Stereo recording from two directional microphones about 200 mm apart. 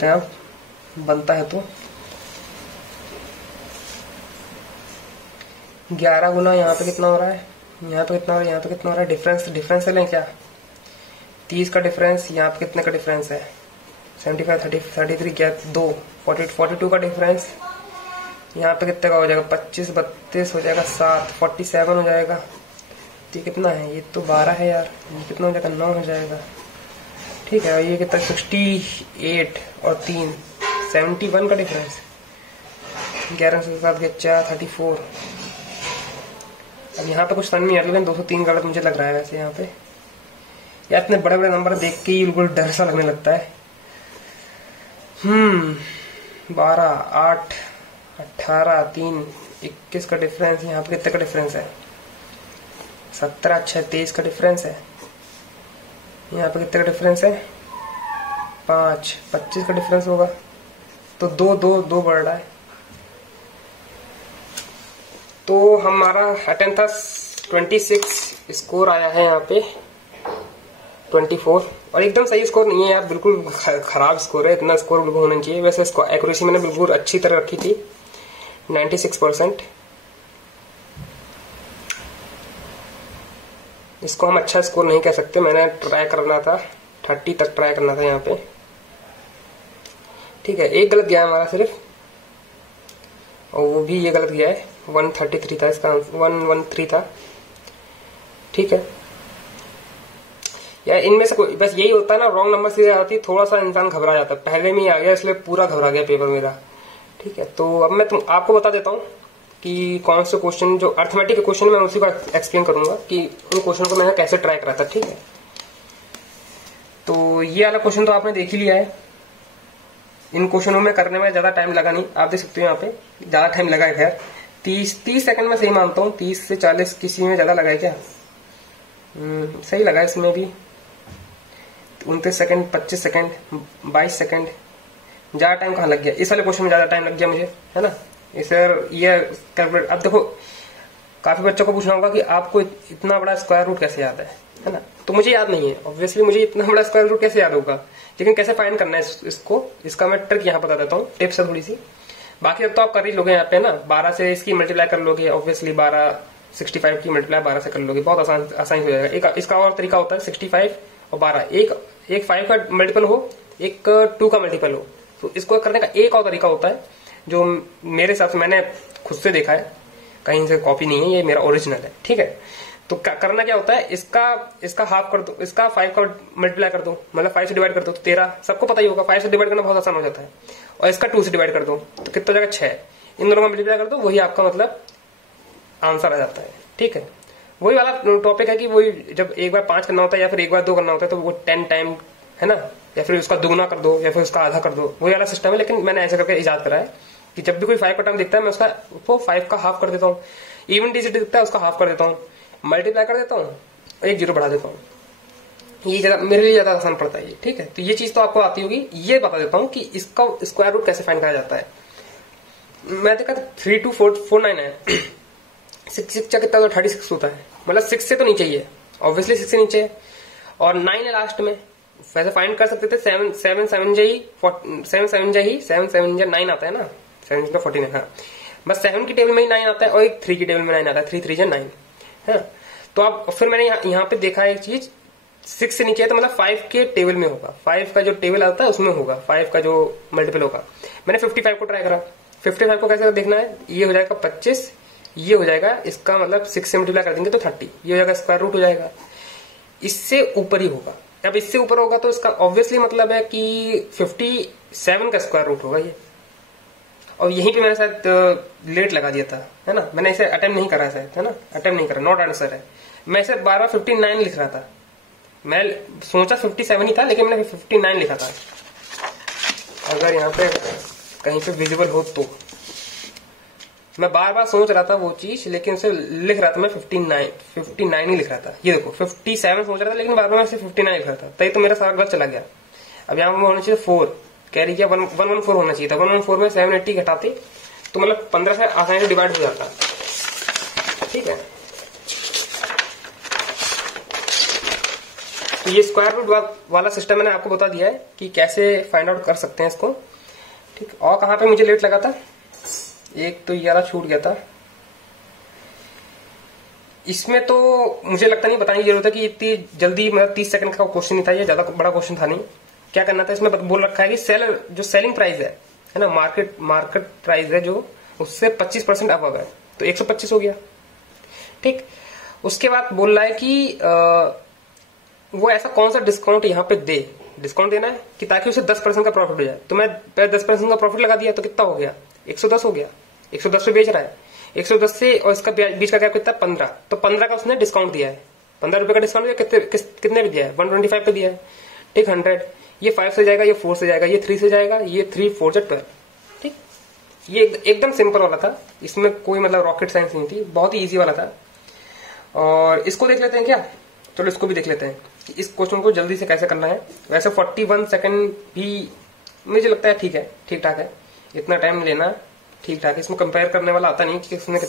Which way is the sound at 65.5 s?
30° left (ahead or behind).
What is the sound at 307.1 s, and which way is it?
Speech, 50° left (ahead or behind).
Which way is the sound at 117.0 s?
50° left (ahead or behind).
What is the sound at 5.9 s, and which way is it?
Speech, 50° left (ahead or behind).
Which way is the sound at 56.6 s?
45° left (ahead or behind).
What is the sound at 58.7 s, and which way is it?
Speech, 50° left (ahead or behind).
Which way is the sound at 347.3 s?
35° left (ahead or behind).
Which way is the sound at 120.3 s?
50° left (ahead or behind).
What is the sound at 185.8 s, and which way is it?
Speech, 50° left (ahead or behind).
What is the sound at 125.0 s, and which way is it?
Speech, 50° left (ahead or behind).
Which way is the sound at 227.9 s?
50° left (ahead or behind).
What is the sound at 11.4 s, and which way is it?
Speech, 50° left (ahead or behind).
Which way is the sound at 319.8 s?
50° left (ahead or behind).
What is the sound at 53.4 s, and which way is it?
Speech, 50° left (ahead or behind).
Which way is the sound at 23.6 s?
50° left (ahead or behind).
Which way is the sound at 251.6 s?
45° left (ahead or behind).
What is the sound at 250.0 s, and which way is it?
Speech, 50° left (ahead or behind).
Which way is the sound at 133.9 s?
50° left (ahead or behind).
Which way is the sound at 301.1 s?
50° left (ahead or behind).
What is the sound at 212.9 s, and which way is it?
Speech, 50° left (ahead or behind).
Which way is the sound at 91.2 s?
30° left (ahead or behind).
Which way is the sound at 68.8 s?
25° left (ahead or behind).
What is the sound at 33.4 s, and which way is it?
Speech, 45° left (ahead or behind).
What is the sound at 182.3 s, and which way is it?
Speech, 50° left (ahead or behind).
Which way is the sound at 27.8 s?
50° left (ahead or behind).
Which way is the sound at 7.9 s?
50° left (ahead or behind).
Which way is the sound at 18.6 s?
50° left (ahead or behind).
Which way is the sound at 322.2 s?
50° left (ahead or behind).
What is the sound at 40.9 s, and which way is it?
Speech, 45° left (ahead or behind).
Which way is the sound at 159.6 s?
50° left (ahead or behind).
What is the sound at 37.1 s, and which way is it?
Speech, 50° left (ahead or behind).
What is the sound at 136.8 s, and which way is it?
Speech, 55° left (ahead or behind).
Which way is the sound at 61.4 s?
45° left (ahead or behind).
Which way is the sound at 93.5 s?
30° left (ahead or behind).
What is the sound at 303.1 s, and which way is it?
Speech, 50° left (ahead or behind).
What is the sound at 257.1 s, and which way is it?
A man's voice, 45° left (ahead or behind).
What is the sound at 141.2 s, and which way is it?
Speech, 50° left (ahead or behind).